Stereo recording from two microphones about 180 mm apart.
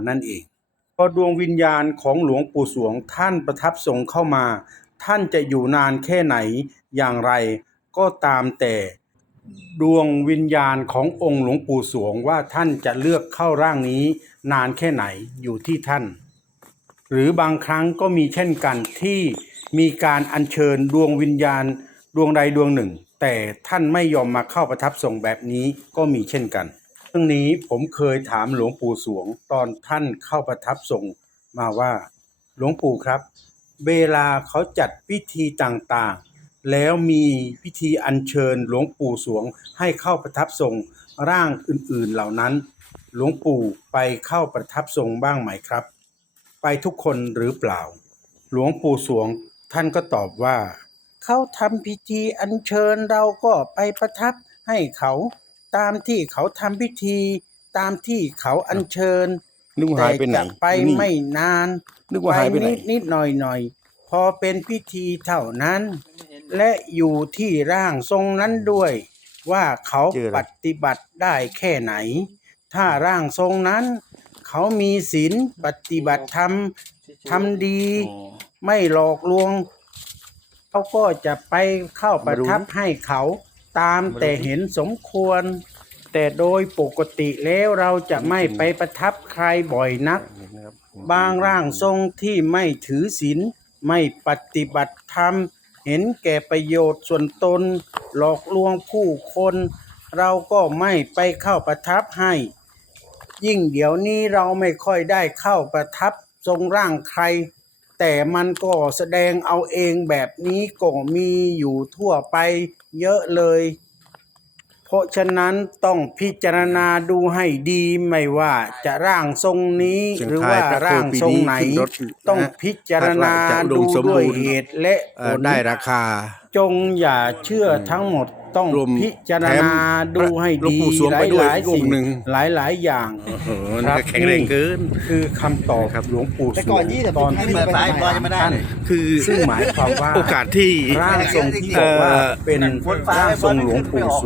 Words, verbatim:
นั่นเองพอดวงวิญญาณของหลวงปู่สวงท่านประทับทรงเข้ามาท่านจะอยู่นานแค่ไหนอย่างไรก็ตามแต่ดวงวิญญาณขององค์หลวงปู่สวงว่าท่านจะเลือกเข้าร่างนี้นานแค่ไหนอยู่ที่ท่านหรือบางครั้งก็มีเช่นกันที่มีการอัญเชิญดวงวิญญาณดวงใดดวงหนึ่งแต่ท่านไม่ยอมมาเข้าประทับทรงแบบนี้ก็มีเช่นกันเรื่องนี้ผมเคยถามหลวงปู่สวงตอนท่านเข้าประทับทรงมาว่าหลวงปู่ครับเวลาเขาจัดพิธีต่างๆแล้วมีพิธีอัญเชิญหลวงปู่สวงให้เข้าประทับทรงร่างอื่นๆเหล่านั้นหลวงปู่ไปเข้าประทับทรงบ้างไหมครับไปทุกคนหรือเปล่าหลวงปู่สวงท่านก็ตอบว่าเขาทำพิธีอัญเชิญเราก็ไปประทับให้เขาตามที่เขาทำพิธีตามที่เขาอัญเชิญแต่จะไปไม่นานไปนิดนิดหน่อยหน่อยพอเป็นพิธีเท่านั้นและอยู่ที่ร่างทรงนั้นด้วยว่าเขาปฏิบัติได้แค่ไหนถ้าร่างทรงนั้นเขามีศีลปฏิบัติธรรมทำดีไม่หลอกลวงเขาก็จะไปเข้าประทับให้เขาตามแต่เห็นสมควรแต่โดยปกติแล้วเราจะไม่ไปประทับใครบ่อยนักบางร่างทรงที่ไม่ถือศีลไม่ปฏิบัติธรรมเห็นแก่ประโยชน์ส่วนตนหลอกลวงผู้คนเราก็ไม่ไปเข้าประทับให้ยิ่งเดี๋ยวนี้เราไม่ค่อยได้เข้าประทับทรงร่างใครแต่มันก็แสดงเอาเองแบบนี้ก็มีอยู่ทั่วไปเยอะเลยเพราะฉะนั้นต้องพิจารณาดูให้ดีไม่ว่าจะร่างทรงนี้หรือว่าร่างทรงไหนต้องพิจารณาดูด้วยเหตุและผลได้ราคาจงอย่าเชื่อทั้งหมดต้องพิจารณาดูให้ดีหลายหลายสิ่งหลายหลายอย่างครับนี่คือคำตอบหลวงปู่สวงตอนที่ไปท่านคือซึ่งหมายความว่าโอกาสที่ร่างทรงที่บอกว่าเป็นร่างทรงหลวงปู่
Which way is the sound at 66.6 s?
15° left (ahead or behind).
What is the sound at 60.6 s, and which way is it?
Speech, 20° left (ahead or behind).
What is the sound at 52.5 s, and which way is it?
Speech, 20° left (ahead or behind).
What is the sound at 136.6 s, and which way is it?
Speech, 35° left (ahead or behind).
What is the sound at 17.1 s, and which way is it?
Speech, 10° left (ahead or behind).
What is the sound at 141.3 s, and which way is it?
Speech, centre (ahead or behind).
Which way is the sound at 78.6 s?
15° left (ahead or behind).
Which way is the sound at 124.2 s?
10° right (ahead or behind).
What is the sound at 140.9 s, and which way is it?
Speech, 10° left (ahead or behind).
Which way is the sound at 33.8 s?
20° left (ahead or behind).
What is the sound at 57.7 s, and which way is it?
Speech, 20° left (ahead or behind).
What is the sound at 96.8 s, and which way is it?
Speech, 15° left (ahead or behind).